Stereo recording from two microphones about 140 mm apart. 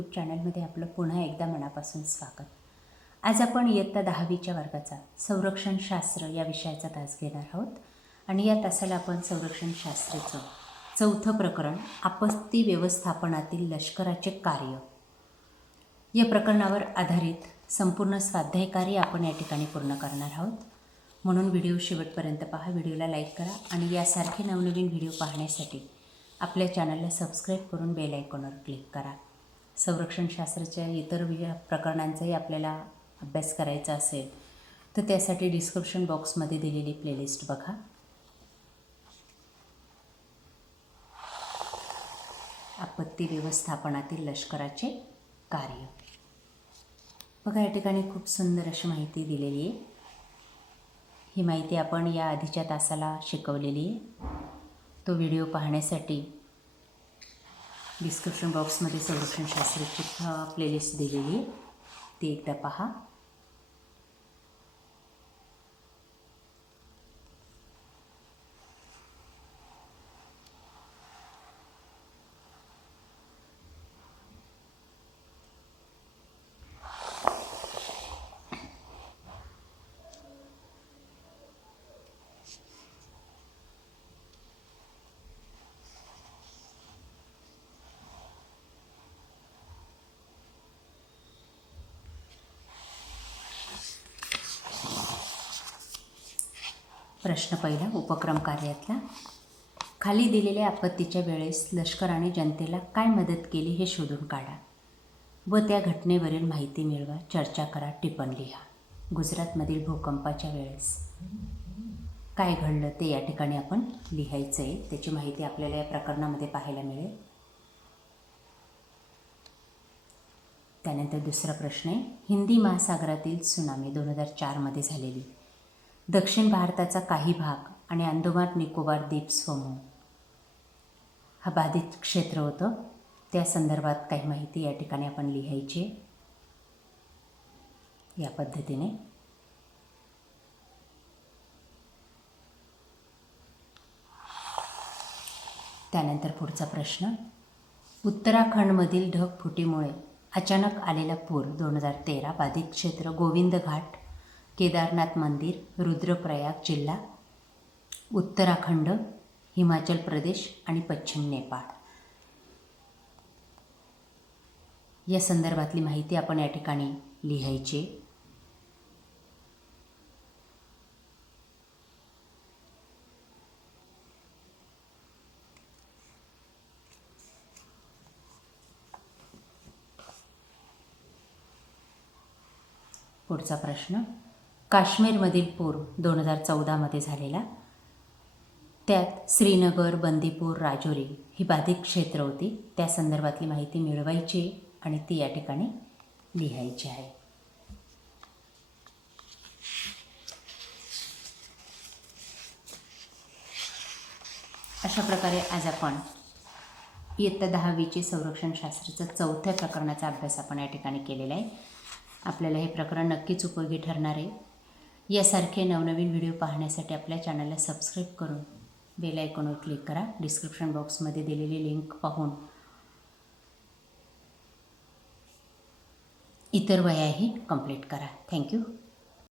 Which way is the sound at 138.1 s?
15° left (ahead or behind).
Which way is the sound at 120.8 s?
15° left (ahead or behind).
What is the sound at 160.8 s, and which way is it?
A woman's voice, 20° left (ahead or behind).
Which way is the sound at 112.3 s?
15° left (ahead or behind).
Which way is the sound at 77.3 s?
20° right (ahead or behind).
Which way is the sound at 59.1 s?
20° right (ahead or behind).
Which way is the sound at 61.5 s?
20° right (ahead or behind).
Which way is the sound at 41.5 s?
10° right (ahead or behind).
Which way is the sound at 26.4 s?
5° left (ahead or behind).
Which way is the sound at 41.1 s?
Centre (ahead or behind).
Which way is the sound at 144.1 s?
5° right (ahead or behind).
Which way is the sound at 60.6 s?
10° left (ahead or behind).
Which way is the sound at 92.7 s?
40° right (ahead or behind).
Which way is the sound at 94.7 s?
30° right (ahead or behind).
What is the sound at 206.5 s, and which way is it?
A woman's voice, 5° left (ahead or behind).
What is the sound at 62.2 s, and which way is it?
Speech, 15° left (ahead or behind).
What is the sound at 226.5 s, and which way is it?
Speech, centre (ahead or behind).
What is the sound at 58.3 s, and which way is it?
Speech, 20° left (ahead or behind).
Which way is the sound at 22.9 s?
Centre (ahead or behind).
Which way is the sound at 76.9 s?
Centre (ahead or behind).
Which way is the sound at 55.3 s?
15° left (ahead or behind).